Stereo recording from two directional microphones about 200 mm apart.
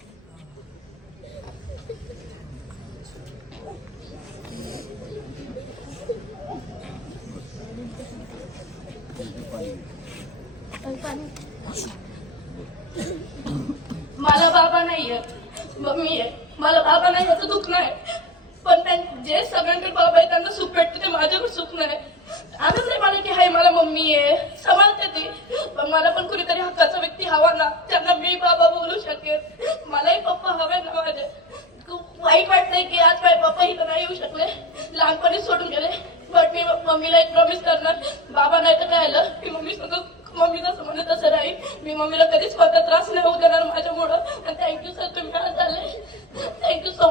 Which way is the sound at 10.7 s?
5° right (ahead or behind).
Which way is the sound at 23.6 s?
20° left (ahead or behind).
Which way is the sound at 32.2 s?
20° left (ahead or behind).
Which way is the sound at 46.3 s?
20° left (ahead or behind).